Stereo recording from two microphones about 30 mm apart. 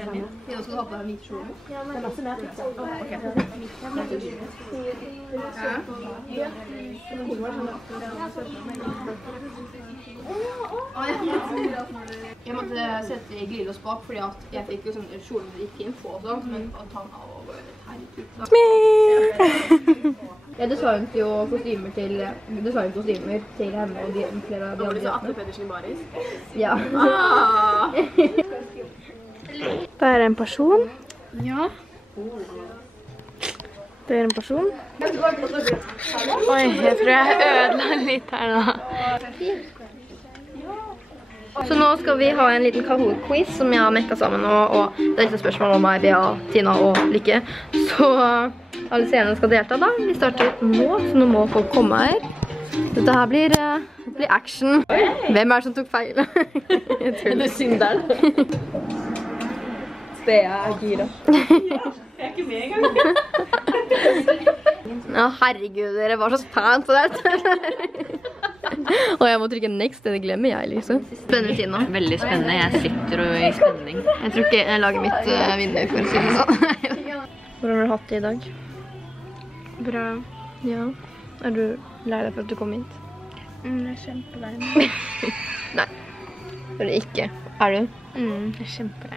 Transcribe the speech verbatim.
Jag ska ha bara mikrofon. Ja, men måste med pizza. Okej. Ja. Jeg måtte sette i glidelås bak fordi at jeg fikk jo sånn kjolen det gikk fint på og sånn, men bare ta den av og gå litt her ut. Jeg designet jo kostymer til, designet kostymer til henne og de, flere av de andre. Var det så Atle Pedersen i baris? Ja. Ah! Det er en person. Ja. Det er en person. Oi, jeg tror jeg ødela litt her nå. Så nå skal vi ha en liten Kahoot-quiz som jeg har mekket sammen nå, og det er ikke spørsmål om meg, Bea, Tina og Lykke. Så alle seerne skal delta da. Vi starter nå, så nå må folk komme her. Dette her blir, uh, blir action. Hvem er det som tok feil? Jeg tror det er synd der. Bea er gira. Ja, jeg er ikke med engang. Ja, herregud, dere var så fans av det. Og jeg må trykke next, det glemmer jeg liksom. Spennende tid nå. Veldig spennende, jeg sitter og i spenning. Jeg tror ikke jeg lager mitt uh, vindu for å si det sånn. Hvordan har du hatt det i dag? Bra. Ja. Er du lei deg for at du kom hit? Mm, jeg er kjempelei meg. Nei, det er du ikke. Er du? Mm, jeg er kjempelei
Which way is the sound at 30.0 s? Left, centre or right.
Centre.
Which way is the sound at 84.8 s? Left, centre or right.
Right.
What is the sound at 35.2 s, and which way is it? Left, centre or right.
Speech, left.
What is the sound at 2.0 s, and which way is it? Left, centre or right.
A woman's voice, centre.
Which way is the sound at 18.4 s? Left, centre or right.
Centre.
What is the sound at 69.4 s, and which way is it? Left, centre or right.
A woman's voice, right.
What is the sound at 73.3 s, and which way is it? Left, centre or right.
Speech, centre.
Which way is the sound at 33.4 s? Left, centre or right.
Right.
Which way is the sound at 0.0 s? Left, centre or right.
Centre.